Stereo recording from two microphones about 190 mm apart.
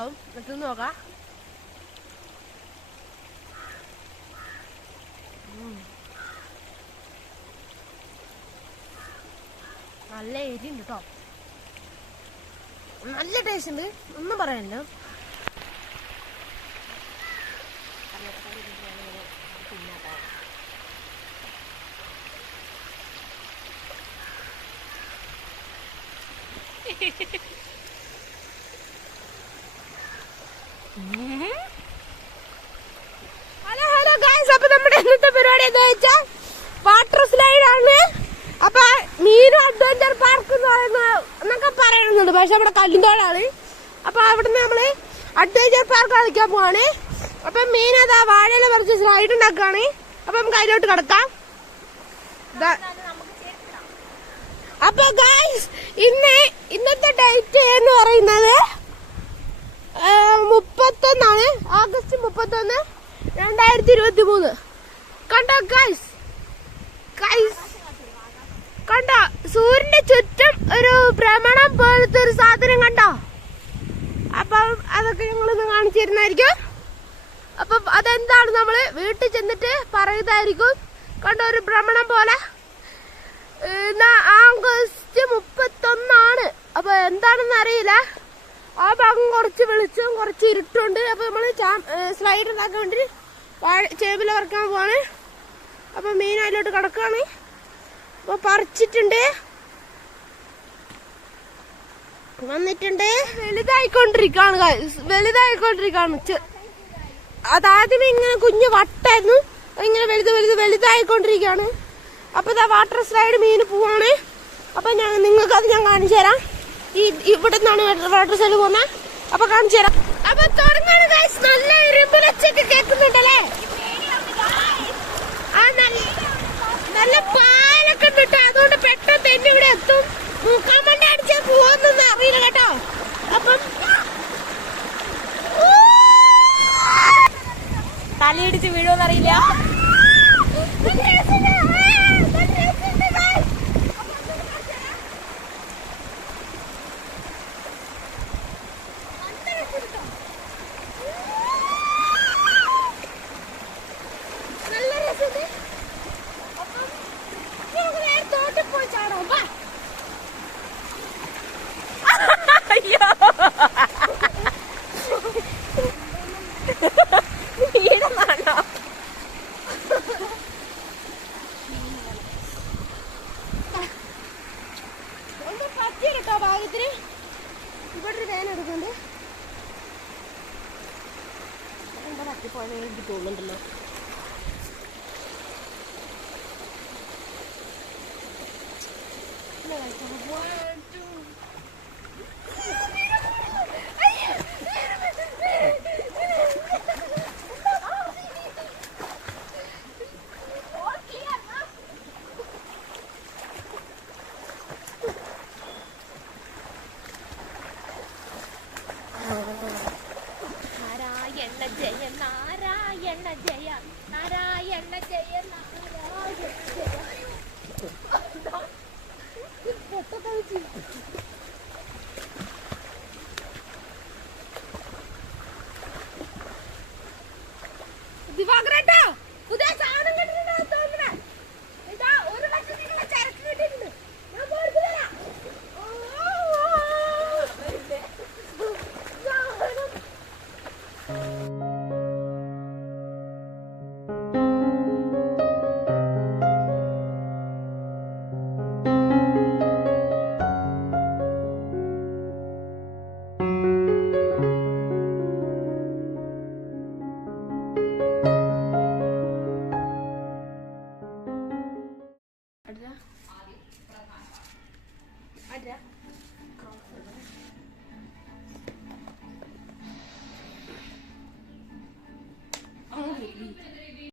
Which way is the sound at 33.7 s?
10° left (ahead or behind).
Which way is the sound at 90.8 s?
5° left (ahead or behind).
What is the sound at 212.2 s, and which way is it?
Music, 40° right (ahead or behind).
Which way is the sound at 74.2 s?
Centre (ahead or behind).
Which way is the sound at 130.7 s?
45° left (ahead or behind).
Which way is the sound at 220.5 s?
45° right (ahead or behind).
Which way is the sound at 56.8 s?
20° left (ahead or behind).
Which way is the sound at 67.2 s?
Centre (ahead or behind).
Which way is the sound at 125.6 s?
35° left (ahead or behind).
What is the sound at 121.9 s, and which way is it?
Speech, 45° left (ahead or behind).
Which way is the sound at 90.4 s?
20° left (ahead or behind).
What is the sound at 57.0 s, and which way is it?
Speech, 10° left (ahead or behind).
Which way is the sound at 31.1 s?
20° left (ahead or behind).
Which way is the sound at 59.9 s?
30° right (ahead or behind).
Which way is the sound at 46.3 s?
15° left (ahead or behind).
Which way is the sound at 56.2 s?
5° left (ahead or behind).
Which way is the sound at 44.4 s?
10° left (ahead or behind).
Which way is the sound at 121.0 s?
70° left (ahead or behind).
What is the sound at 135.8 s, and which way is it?
Vehicle, 50° left (ahead or behind).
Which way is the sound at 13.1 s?
15° left (ahead or behind).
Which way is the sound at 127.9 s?
55° left (ahead or behind).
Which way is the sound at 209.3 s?
20° right (ahead or behind).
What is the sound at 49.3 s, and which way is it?
Speech, 5° right (ahead or behind).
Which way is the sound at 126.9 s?
45° left (ahead or behind).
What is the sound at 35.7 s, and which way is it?
Speech, 20° left (ahead or behind).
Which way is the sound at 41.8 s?
30° left (ahead or behind).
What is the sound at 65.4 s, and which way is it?
Speech, 10° left (ahead or behind).